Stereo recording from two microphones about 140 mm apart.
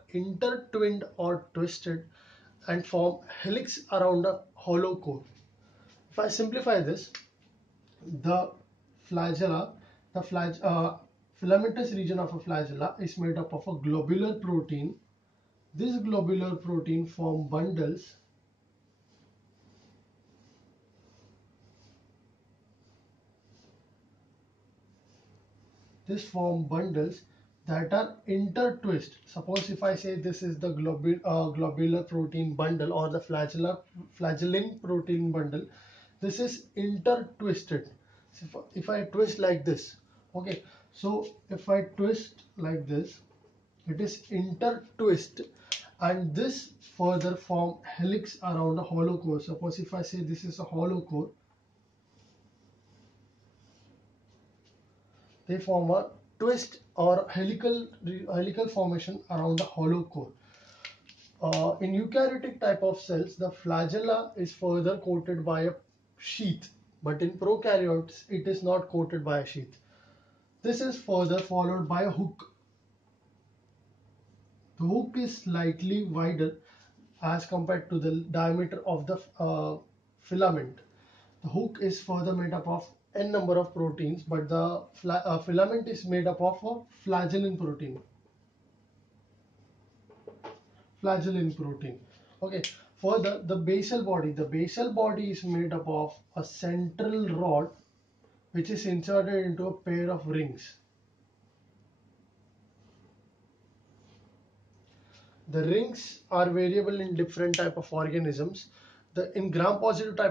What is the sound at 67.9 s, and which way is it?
Speech, 10° left (ahead or behind).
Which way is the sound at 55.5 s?
15° left (ahead or behind).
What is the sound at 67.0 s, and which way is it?
Speech, 20° left (ahead or behind).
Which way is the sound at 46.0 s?
5° left (ahead or behind).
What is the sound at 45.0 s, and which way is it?
Speech, 25° left (ahead or behind).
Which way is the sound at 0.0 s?
5° left (ahead or behind).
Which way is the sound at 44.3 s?
5° left (ahead or behind).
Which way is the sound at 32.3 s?
15° left (ahead or behind).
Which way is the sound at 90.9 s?
Centre (ahead or behind).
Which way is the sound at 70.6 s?
5° left (ahead or behind).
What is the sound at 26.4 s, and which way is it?
Speech, centre (ahead or behind).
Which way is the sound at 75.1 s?
15° left (ahead or behind).